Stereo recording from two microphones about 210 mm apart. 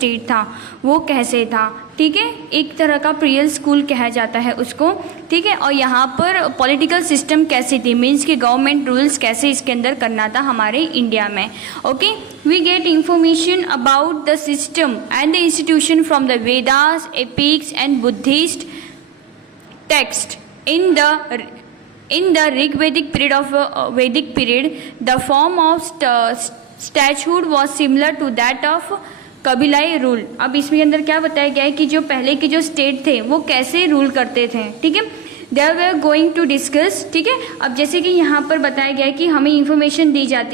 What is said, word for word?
State था वो कैसे था, ठीक है, एक तरह का प्रियल स्कूल कहा जाता है उसको, ठीक है। और यहाँ पर पॉलिटिकल सिस्टम कैसे थी, मीन्स कि गवर्नमेंट रूल्स कैसे इसके अंदर करना था हमारे इंडिया में। Okay, we get information about the system and the institution from the Vedas, epics and Buddhist text in the in the Rig Vedic period of uh, Vedic period. The form of st statehood was similar to that of कबीलाई rule. अब इसमें अंदर क्या बताया गया है कि जो पहले के जो स्टेट थे वो कैसे रूल करते थे, ठीक है, दे वर गोइंग टू डिस्कस, ठीक है। अब जैसे कि यहाँ पर बताया गया है कि हमें इंफॉर्मेशन दी जाती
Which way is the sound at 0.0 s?
50° right (ahead or behind).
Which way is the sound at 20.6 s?
40° right (ahead or behind).